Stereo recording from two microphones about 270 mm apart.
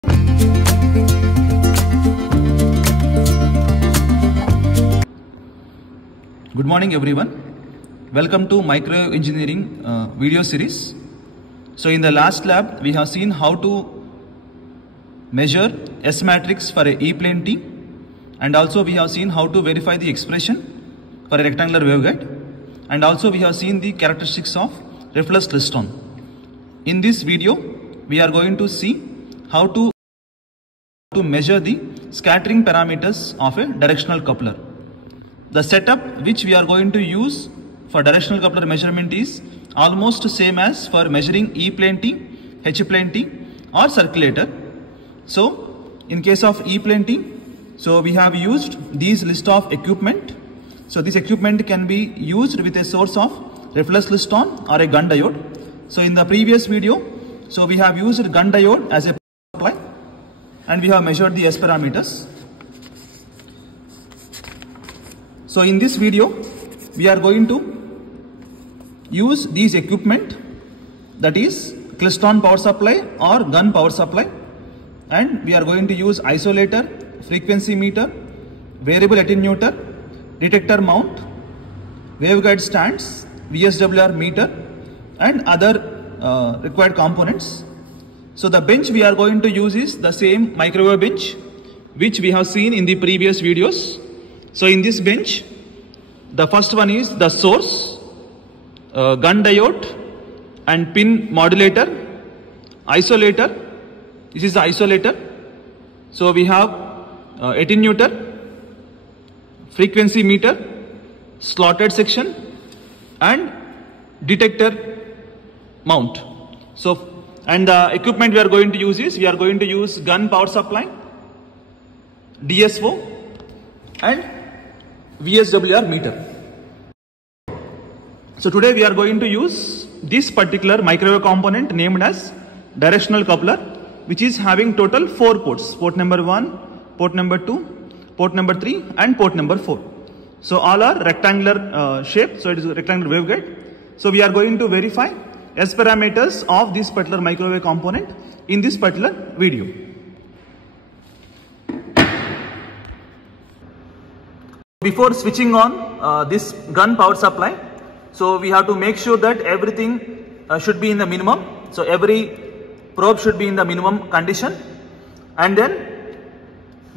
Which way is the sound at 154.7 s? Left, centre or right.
Centre.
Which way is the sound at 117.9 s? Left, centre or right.
Centre.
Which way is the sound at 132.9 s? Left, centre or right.
Centre.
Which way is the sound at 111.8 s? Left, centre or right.
Centre.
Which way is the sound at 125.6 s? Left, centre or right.
Centre.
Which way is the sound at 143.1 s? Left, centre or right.
Centre.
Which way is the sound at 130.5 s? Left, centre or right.
Centre.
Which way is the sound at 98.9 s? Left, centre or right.
Centre.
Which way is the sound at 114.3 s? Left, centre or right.
Centre.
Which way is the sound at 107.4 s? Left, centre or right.
Right.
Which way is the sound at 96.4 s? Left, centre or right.
Centre.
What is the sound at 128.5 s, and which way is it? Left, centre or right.
A man's voice, centre.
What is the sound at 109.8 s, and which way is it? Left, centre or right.
A man's voice, centre.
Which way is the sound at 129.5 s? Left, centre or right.
Centre.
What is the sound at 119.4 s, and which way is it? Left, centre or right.
A man's voice, centre.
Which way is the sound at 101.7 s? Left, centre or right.
Centre.